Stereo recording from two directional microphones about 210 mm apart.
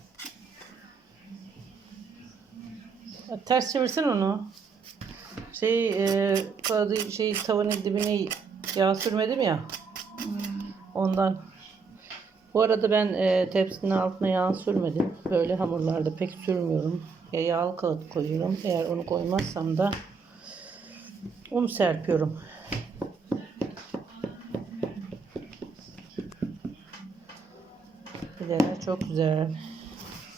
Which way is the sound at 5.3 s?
10° right (ahead or behind).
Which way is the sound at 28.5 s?
15° right (ahead or behind).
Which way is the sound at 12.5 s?
10° right (ahead or behind).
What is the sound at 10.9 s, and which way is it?
Speech, 15° right (ahead or behind).